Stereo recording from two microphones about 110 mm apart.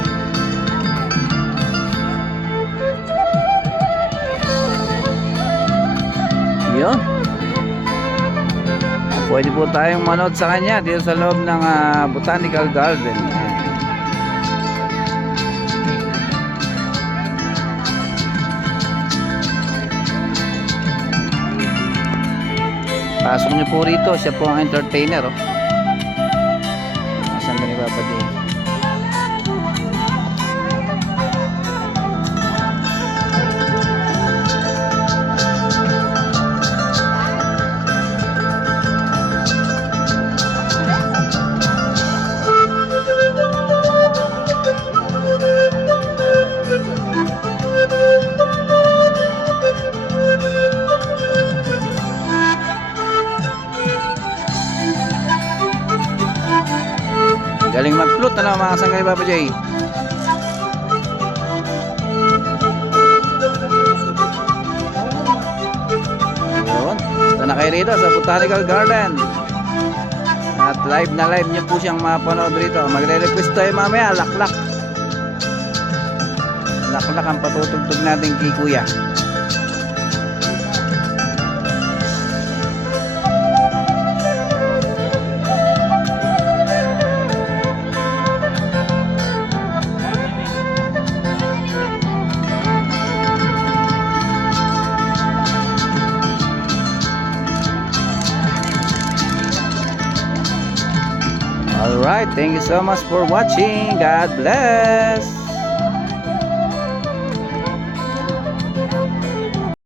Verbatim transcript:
Yun. Pwede po tayong manood sa kanya dito sa loob ng uh, Botanical Garden. Pasok niyo po rito, siya po ang entertainer. Oh. Asan ka ni Papa D? Galing mag-flute na lang mga kasangkay Papa J. Yun. Ito na kayo rito sa Botanical Garden. At live na live nyo po siyang mapanood rito. Magre-request tayo mamaya, laklak. Laklak ang patutugtog natin kay Kuya. Alright, thank you so much for watching. God bless.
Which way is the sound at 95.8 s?
20° left (ahead or behind).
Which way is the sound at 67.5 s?
5° right (ahead or behind).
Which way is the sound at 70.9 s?
5° right (ahead or behind).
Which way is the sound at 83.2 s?
25° left (ahead or behind).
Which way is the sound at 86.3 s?
20° left (ahead or behind).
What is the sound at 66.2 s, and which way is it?
Music, 25° left (ahead or behind).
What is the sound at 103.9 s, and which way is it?
Speech, 10° right (ahead or behind).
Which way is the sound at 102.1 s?
5° right (ahead or behind).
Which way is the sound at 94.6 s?
15° left (ahead or behind).